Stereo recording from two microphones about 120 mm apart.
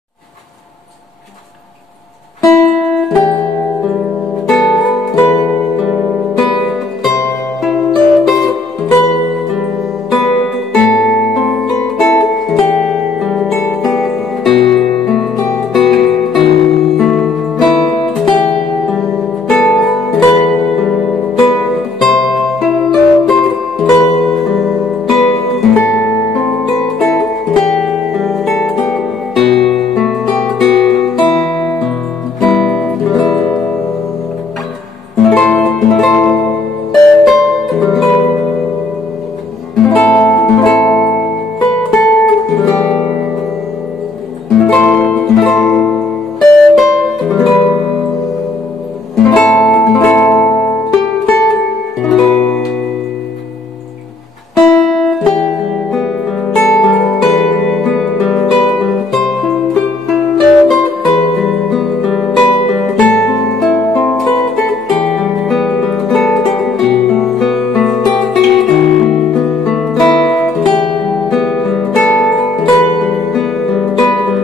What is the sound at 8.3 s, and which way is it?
Music, centre (ahead or behind).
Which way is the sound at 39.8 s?
10° left (ahead or behind).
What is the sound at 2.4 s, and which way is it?
Music, 25° left (ahead or behind).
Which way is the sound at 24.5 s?
Centre (ahead or behind).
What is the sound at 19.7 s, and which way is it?
Music, 5° left (ahead or behind).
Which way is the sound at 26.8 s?
Centre (ahead or behind).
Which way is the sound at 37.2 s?
Centre (ahead or behind).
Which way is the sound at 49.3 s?
5° left (ahead or behind).